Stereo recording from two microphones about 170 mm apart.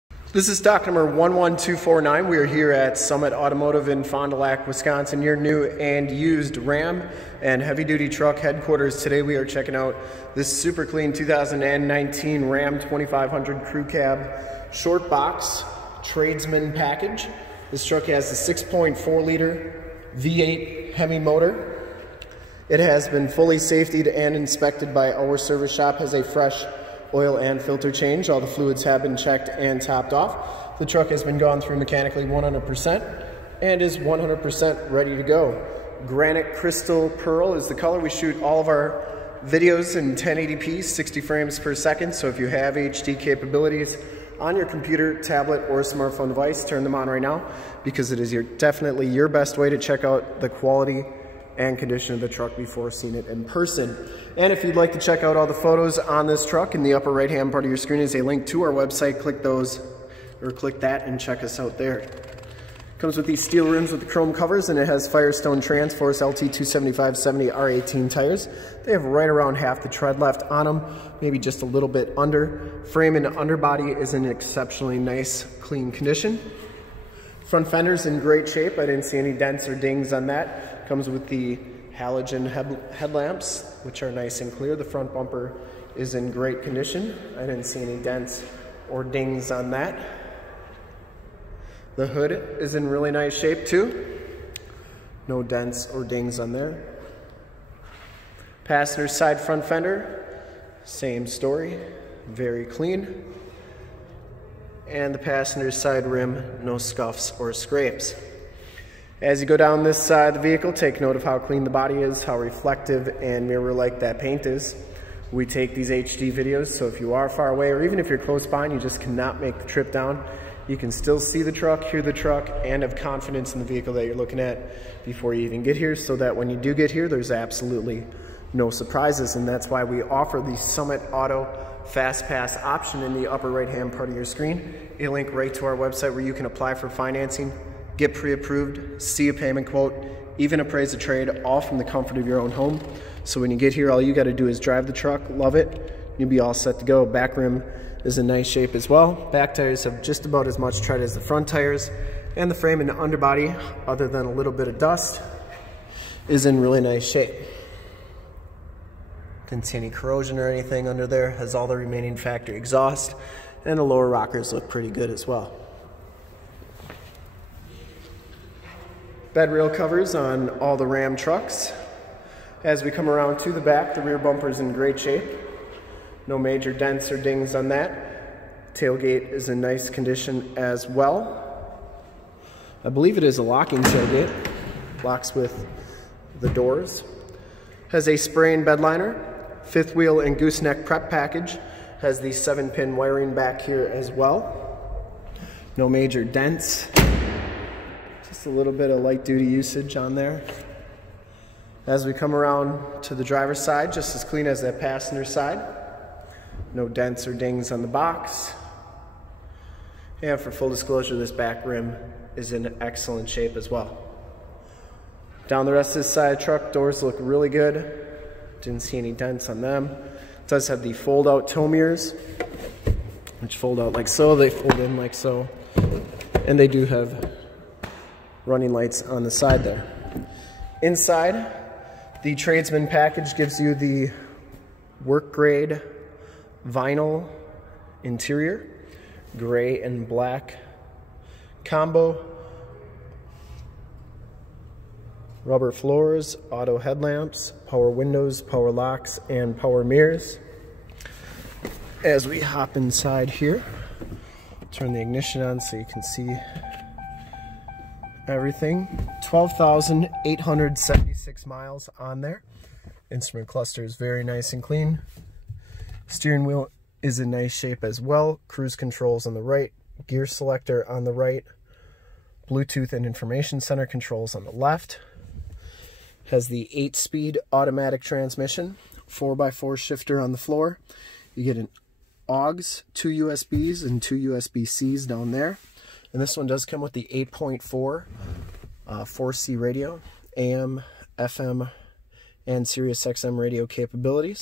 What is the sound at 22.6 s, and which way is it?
A man's voice, 25° right (ahead or behind).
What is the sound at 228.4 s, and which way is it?
A man's voice, 10° left (ahead or behind).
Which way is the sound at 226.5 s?
40° left (ahead or behind).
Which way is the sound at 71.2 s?
35° left (ahead or behind).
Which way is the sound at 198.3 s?
60° left (ahead or behind).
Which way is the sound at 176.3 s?
10° left (ahead or behind).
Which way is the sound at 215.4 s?
10° right (ahead or behind).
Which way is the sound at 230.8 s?
15° left (ahead or behind).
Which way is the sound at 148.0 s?
25° left (ahead or behind).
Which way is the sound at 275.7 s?
30° left (ahead or behind).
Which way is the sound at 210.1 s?
Centre (ahead or behind).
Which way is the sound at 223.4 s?
10° left (ahead or behind).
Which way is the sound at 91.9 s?
5° right (ahead or behind).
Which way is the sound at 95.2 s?
15° left (ahead or behind).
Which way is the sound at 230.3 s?
25° left (ahead or behind).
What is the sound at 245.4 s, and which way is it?
Speech, 10° left (ahead or behind).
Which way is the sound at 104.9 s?
5° left (ahead or behind).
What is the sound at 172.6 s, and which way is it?
A man's voice, 5° left (ahead or behind).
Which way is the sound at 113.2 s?
15° right (ahead or behind).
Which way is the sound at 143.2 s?
Centre (ahead or behind).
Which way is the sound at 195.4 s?
55° left (ahead or behind).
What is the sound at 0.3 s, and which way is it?
A man's voice, centre (ahead or behind).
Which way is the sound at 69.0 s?
15° left (ahead or behind).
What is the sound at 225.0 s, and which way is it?
Speech, 40° left (ahead or behind).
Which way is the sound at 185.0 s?
25° left (ahead or behind).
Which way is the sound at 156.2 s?
30° left (ahead or behind).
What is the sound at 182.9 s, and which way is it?
Speech, 40° left (ahead or behind).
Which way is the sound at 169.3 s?
5° left (ahead or behind).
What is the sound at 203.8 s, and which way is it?
A man's voice, centre (ahead or behind).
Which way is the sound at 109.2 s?
5° right (ahead or behind).